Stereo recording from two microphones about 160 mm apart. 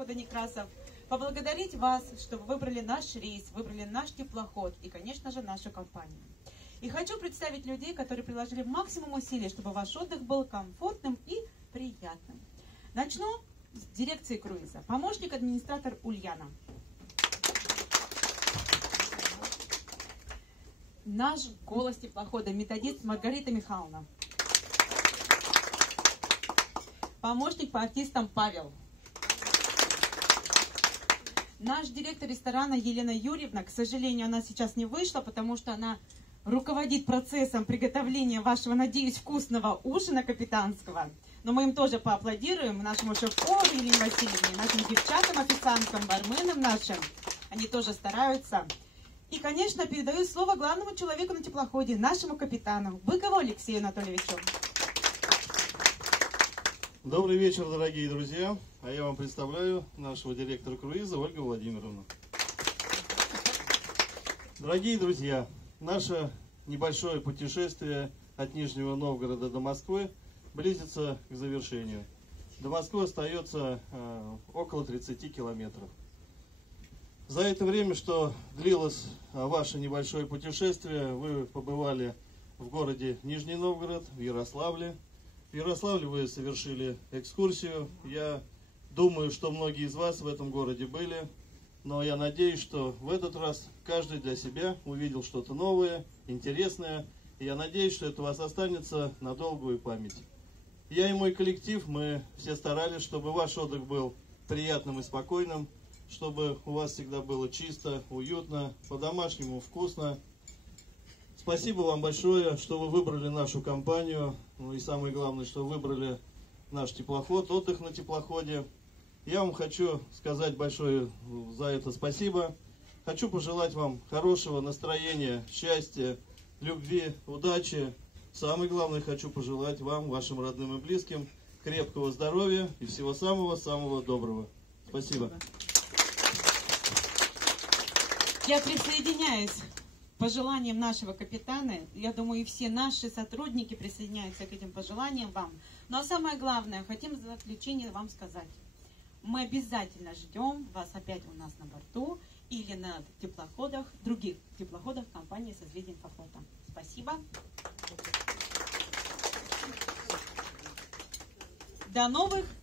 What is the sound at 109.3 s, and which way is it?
Speech, 25° right (ahead or behind).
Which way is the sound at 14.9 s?
10° right (ahead or behind).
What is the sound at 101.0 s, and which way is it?
A man's voice, 10° right (ahead or behind).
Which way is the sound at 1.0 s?
15° right (ahead or behind).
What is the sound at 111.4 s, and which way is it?
A man's voice, 35° right (ahead or behind).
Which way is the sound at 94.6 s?
10° right (ahead or behind).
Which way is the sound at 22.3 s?
5° right (ahead or behind).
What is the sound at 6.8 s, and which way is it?
Speech, 10° right (ahead or behind).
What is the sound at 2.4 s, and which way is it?
Speech, 10° right (ahead or behind).